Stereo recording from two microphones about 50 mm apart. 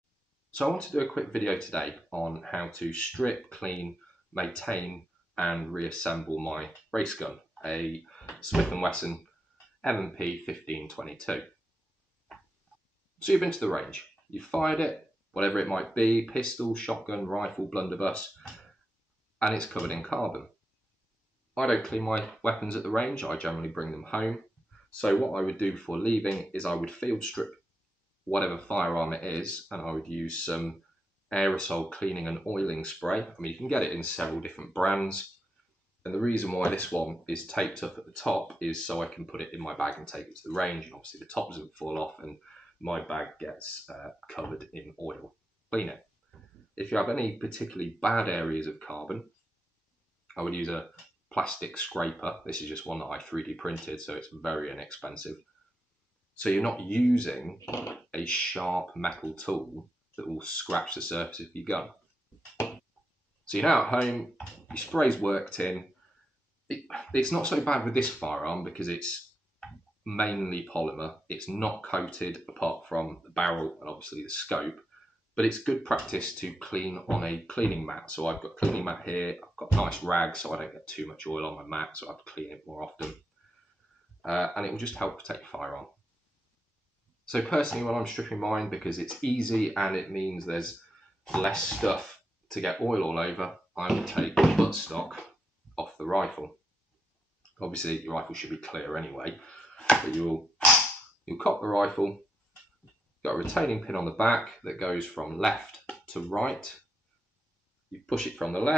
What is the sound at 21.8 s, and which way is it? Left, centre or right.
Speech, centre.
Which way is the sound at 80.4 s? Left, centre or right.
Centre.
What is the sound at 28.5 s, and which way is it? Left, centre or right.
Speech, left.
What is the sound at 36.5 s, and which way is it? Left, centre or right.
Speech, left.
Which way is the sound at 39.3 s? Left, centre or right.
Centre.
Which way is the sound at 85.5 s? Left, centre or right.
Centre.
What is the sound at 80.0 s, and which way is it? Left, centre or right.
Speech, left.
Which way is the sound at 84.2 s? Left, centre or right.
Centre.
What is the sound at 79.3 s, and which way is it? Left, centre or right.
Speech, centre.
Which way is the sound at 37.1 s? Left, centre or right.
Centre.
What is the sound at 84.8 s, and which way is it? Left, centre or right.
Speech, left.